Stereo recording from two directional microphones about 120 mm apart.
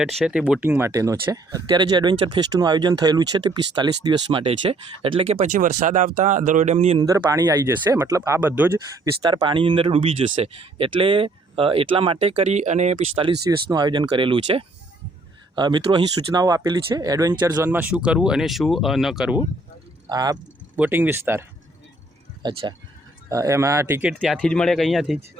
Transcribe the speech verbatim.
Set છે તે boating માટેનો છે। અત્યારે જે એડવેન્ચર ફેસ્ટનું આયોજન થયેલું છે તે પિસ્તાલીસ દિવસ માટે છે, એટલે કે પછી વરસાદ આવતા ધરોઈ ડેમની અંદર પાણી આવી જશે, મતલબ આ બધો જ વિસ્તાર પાણીની અંદર ડૂબી જશે, એટલે એટલા માટે કરી અને પિસ્તાલીસ દિવસનું આયોજન કરેલું છે। મિત્રો અહીં સૂચનાઓ આપેલી છે એડવેન્ચર ઝોનમાં શું કરવું અને શું ન કરવું। આ બોટિંગ વિસ્તાર, અચ્છા, એમાં ટિકિટ ત્યાંથી જ મળે કે અહીંયાથી જ?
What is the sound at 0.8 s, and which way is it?
Speech, 25° right (ahead or behind).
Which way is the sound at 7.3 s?
30° right (ahead or behind).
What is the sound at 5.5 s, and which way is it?
Speech, 90° right.